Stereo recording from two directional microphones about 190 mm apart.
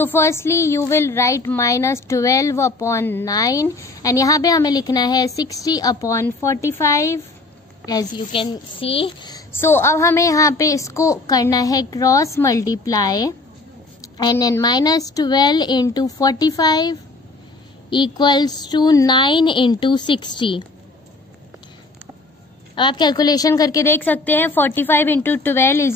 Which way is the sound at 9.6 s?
10° left (ahead or behind).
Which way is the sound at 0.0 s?
10° left (ahead or behind).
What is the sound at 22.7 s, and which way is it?
A woman's voice, 25° left (ahead or behind).